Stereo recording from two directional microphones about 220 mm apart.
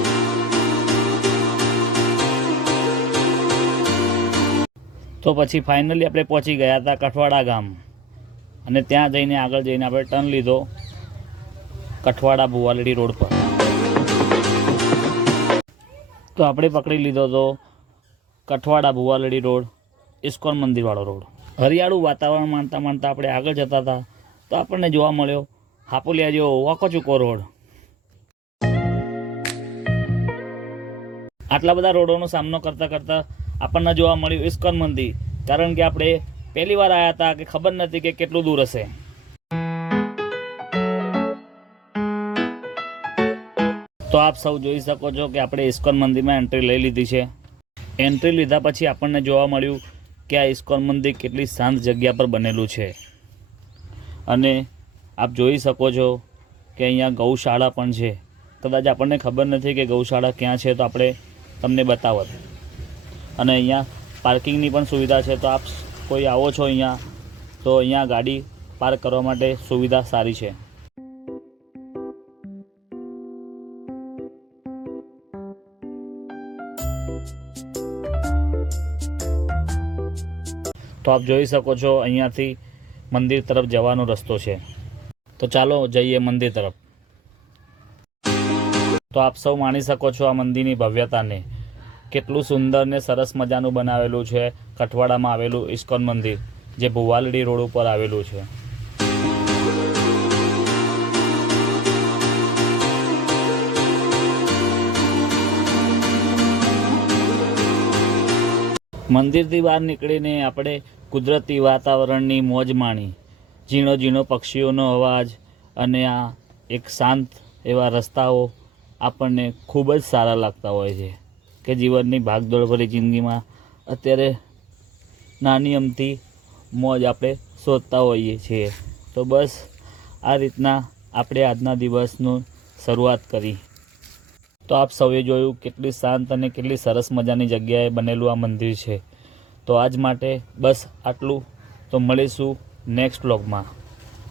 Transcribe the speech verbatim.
તો પછી ફાઇનલી આપણે પહોંચી ગયા હતા કઠવાડા ગામ અને ત્યાં જઈને આગળ જઈને આપણે ટર્ન લીધો કઠવાડા ભુવાલડી રોડ પર. તો આપણે પકડી લીધો હતો Kathwada Bhuvaldi road, ISKCON મંદિરવાળો road. હરિયાળું વાતાવરણ માનતા માનતા આપણે આગળ જતા હતા તો આપણને જોવા મળ્યો હાપોલિયા જેવો વાંકો ચૂકો રોડ. આટલા બધા રોડોનો સામનો કરતાં કરતાં આપણને જોવા મળ્યું ઇસ્કોન મંદિર, કારણ કે આપણે પહેલી વાર આવ્યા હતા કે ખબર નથી કે કેટલું દૂર હશે. તો આપ સૌ જોઈ શકો છો કે આપણે ઇસ્કોન મંદિરમાં એન્ટ્રી લઈ લીધી છે. એન્ટ્રી લીધા પછી આપણને જોવા મળ્યું કે આ ઇસ્કોન મંદિર કેટલી શાંત જગ્યા પર બનેલું છે અને આપ જોઈ શકો છો કે અહીંયા ગૌશાળા પણ છે. કદાચ આપણને ખબર નથી કે ગૌશાળા ક્યાં છે તો આપણે તમને બતાવત. અને અહીંયા પાર્કિંગની પણ સુવિધા છે, તો આપ કોઈ આવો છો અહીંયા તો અહીંયા ગાડી પાર્ક કરવા માટે સુવિધા સારી છે. તો આપ જોઈ શકો છો અહીંયાથી મંદિર તરફ જવાનો રસ્તો છે. તો ચાલો જઈએ મંદિર તરફ. તો આપ સૌ માણી શકો છો આ મંદિરની ભવ્યતાને. કેટલું સુંદર ને સરસ મજાનું બનાવેલું છે. કઠવાડામાં આવેલું ઇસ્કોન મંદિર જે ભુવાલડી રોડ ઉપર આવેલું છે. મંદિરથી બહાર નીકળીને આપણે કુદરતી વાતાવરણની મોજ માણી. ઝીણો ઝીણો પક્ષીઓનો અવાજ અને આ એક શાંત એવા રસ્તાઓ આપણને ખૂબ જ સારા લાગતા હોય છે કે જીવનની ભાગદોડભરી જિંદગીમાં અત્યારે નાની અમથી મોજ આપણે શોધતા હોઈએ છીએ. તો બસ આ રીતના આપણે આજના દિવસનું શરૂઆત કરી. તો આપ સૌએ જોયું કેટલી શાંત અને કેટલી સરસ મજાની જગ્યાએ બનેલું આ મંદિર છે. તો આજ માટે બસ આટલું. તો મળીશું નેક્સ્ટ વ્લોગમાં.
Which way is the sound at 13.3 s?
Centre (ahead or behind).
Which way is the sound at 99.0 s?
Centre (ahead or behind).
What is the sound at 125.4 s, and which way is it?
Speech, 30° right (ahead or behind).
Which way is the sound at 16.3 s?
25° right (ahead or behind).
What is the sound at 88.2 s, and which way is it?
Music, centre (ahead or behind).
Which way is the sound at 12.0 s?
30° right (ahead or behind).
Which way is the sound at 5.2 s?
35° right (ahead or behind).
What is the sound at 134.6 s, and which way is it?
Speech, 30° right (ahead or behind).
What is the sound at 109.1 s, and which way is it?
Speech, 30° right (ahead or behind).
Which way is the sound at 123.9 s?
30° right (ahead or behind).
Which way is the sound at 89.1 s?
25° right (ahead or behind).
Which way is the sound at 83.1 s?
35° right (ahead or behind).